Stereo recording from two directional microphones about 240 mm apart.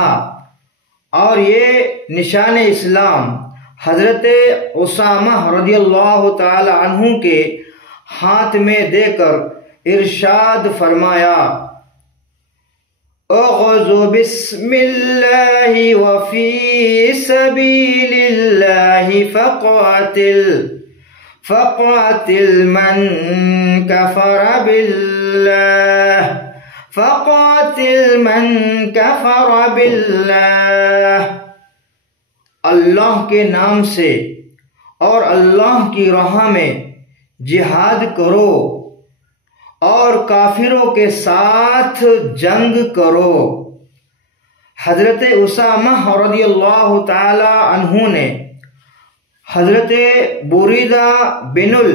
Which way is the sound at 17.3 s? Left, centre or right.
Left.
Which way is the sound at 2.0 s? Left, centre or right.
Left.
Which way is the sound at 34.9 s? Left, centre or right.
Left.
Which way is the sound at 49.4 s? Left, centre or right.
Left.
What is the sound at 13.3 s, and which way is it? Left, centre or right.
A man's voice, left.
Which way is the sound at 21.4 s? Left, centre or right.
Left.